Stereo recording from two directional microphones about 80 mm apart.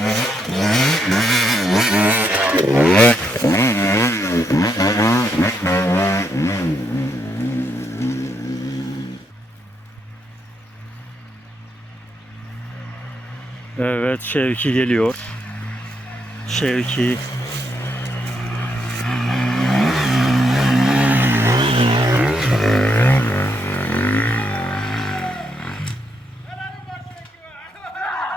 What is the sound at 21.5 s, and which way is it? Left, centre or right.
Vehicle, right.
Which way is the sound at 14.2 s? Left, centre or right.
Centre.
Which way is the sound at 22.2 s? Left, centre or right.
Centre.